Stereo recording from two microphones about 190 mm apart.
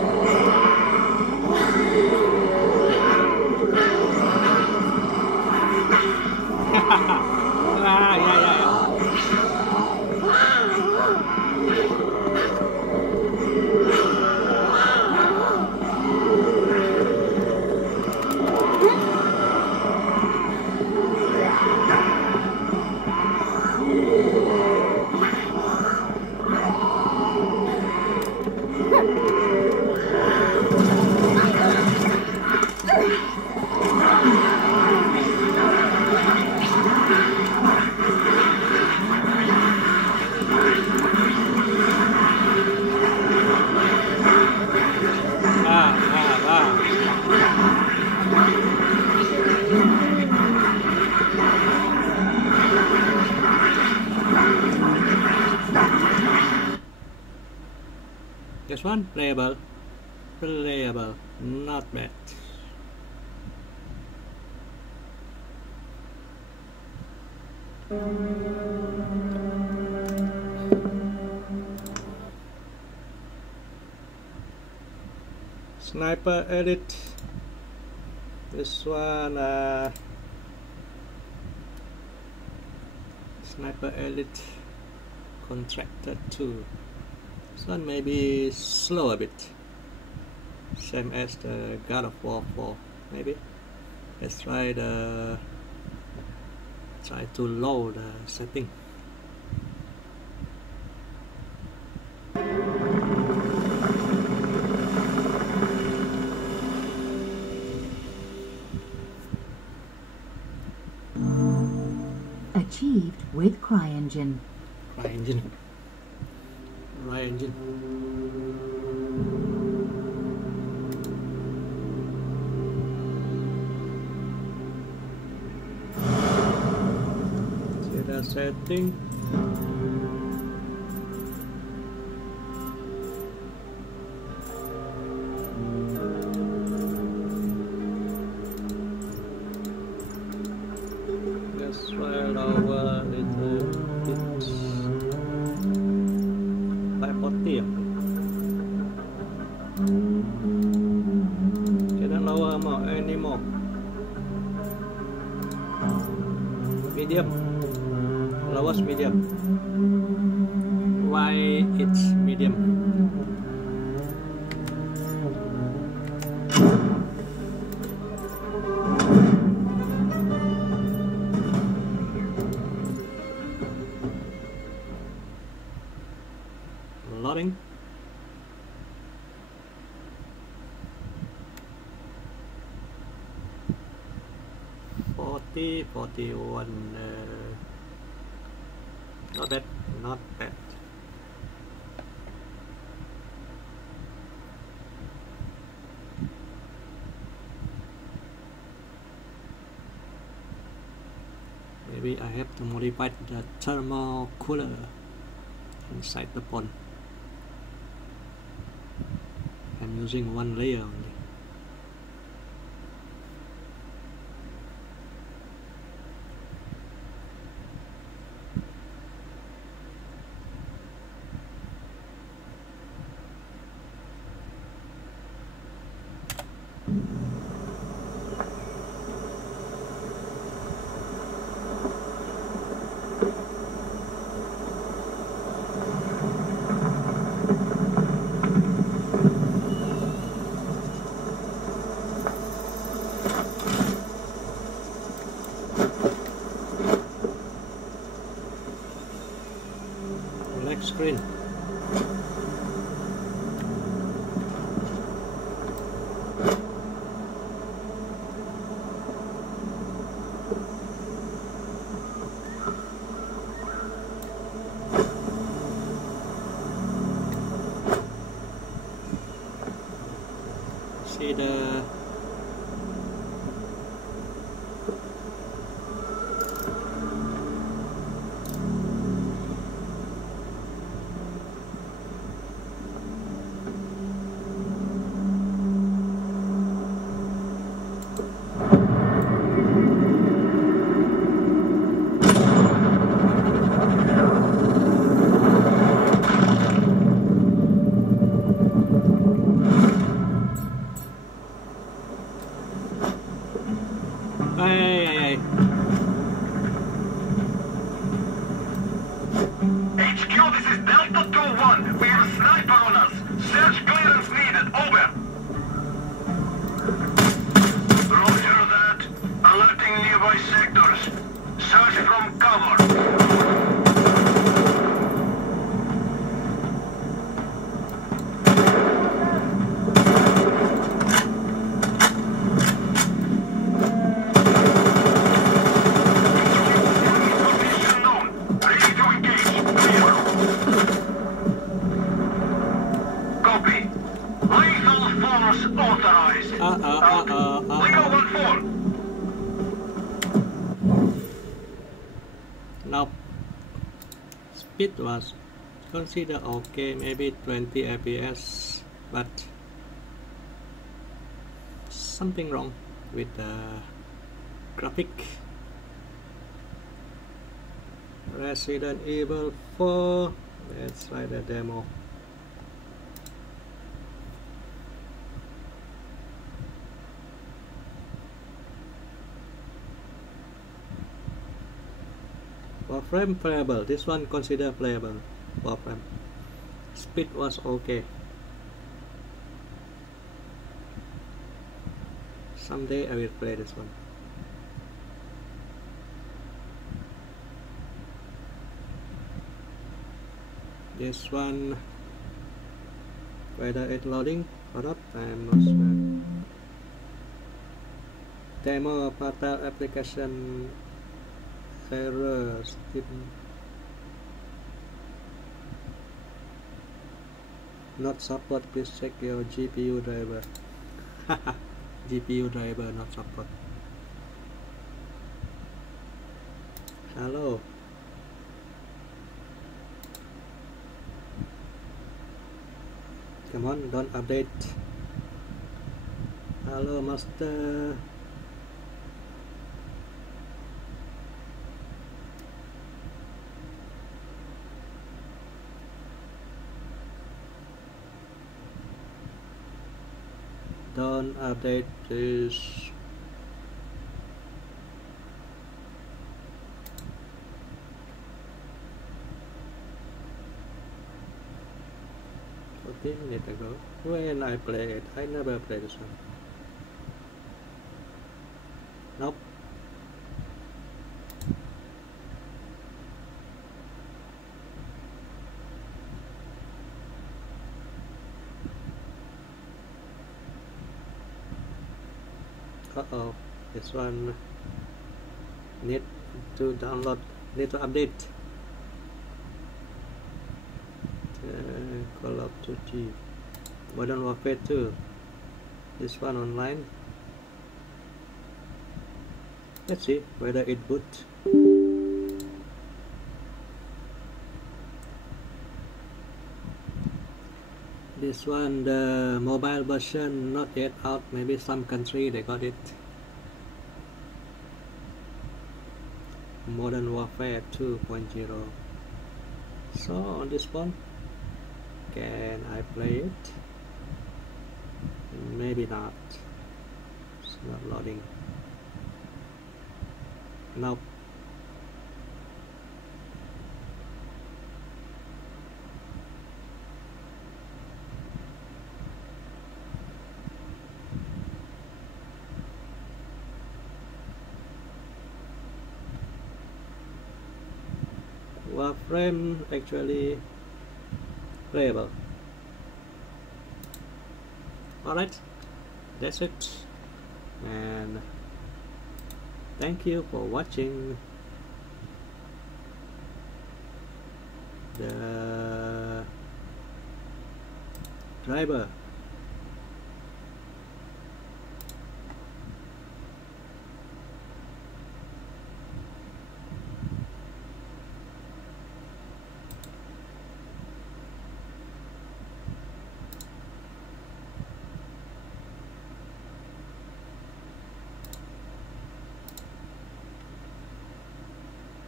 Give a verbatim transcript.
Ah, ja, ja, ja. This one, playable, playable, not bad. Sniper edit. This one, uh, Sniper edit, contractor two. This one may be slow a bit, same as the God of War four, maybe. Let's try the try to load the setting. Achieved with CryEngine. CryEngine. CryEngine. See that setting? Let's try it over with it. five forty. Cannot lower more anymore. medium, lowest medium, why it's medium. Loading. forty, forty-one, uh, not bad, not bad. Maybe I have to modify the thermal cooler inside the pond. I'm using one layer only. Screen. See the Hey, hey, hey. H Q, this is Delta two one. We have a sniper on us. Search clearance needed. Over. Roger that. Alerting nearby sectors. Search from cover. Speed was considered okay, maybe twenty F P S, but something wrong with the graphic. Resident Evil four, let's try the demo. Warframe playable. This one considered playable. Warframe. Speed was okay. Someday I will play this one. This one, whether it's loading or not, I'm not sure. Demo portal application errors. Not support. Please check your G P U driver. G P U driver not support. Hello. Come on, don't update. Hello, master. Don't update this. forty minutes ago, when I play it, I never play this one. Nope. Uh-oh, this one need to download, need to update. Uh, Call of Duty, Modern Warfare two. This one online. Let's see whether it boot. This one, the mobile version, not yet out. Maybe some country they got it. Modern Warfare two point oh. So on this one, can I play it? Maybe not. It's not loading. Nope. Warframe actually playable. Alright, that's it, and thank you for watching the driver.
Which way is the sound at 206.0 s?
25° left (ahead or behind).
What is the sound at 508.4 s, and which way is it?
Speech, 35° left (ahead or behind).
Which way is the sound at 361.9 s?
30° left (ahead or behind).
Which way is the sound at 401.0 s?
35° left (ahead or behind).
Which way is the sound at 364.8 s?
30° left (ahead or behind).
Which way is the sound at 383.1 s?
30° left (ahead or behind).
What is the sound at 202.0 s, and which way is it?
Speech, 30° left (ahead or behind).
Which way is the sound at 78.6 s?
35° left (ahead or behind).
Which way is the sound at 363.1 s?
30° left (ahead or behind).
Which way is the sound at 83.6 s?
30° left (ahead or behind).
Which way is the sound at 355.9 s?
35° left (ahead or behind).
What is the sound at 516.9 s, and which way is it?
Speech, 35° left (ahead or behind).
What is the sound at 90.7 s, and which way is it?
Speech, 35° left (ahead or behind).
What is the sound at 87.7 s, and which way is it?
Speech, 30° left (ahead or behind).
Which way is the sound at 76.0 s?
35° left (ahead or behind).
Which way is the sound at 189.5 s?
15° left (ahead or behind).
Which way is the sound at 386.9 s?
30° left (ahead or behind).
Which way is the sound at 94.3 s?
30° left (ahead or behind).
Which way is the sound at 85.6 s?
35° left (ahead or behind).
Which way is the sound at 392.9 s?
30° left (ahead or behind).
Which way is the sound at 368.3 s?
30° left (ahead or behind).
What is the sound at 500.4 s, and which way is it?
Speech, 35° left (ahead or behind).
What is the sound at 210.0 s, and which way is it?
Speech, 30° left (ahead or behind).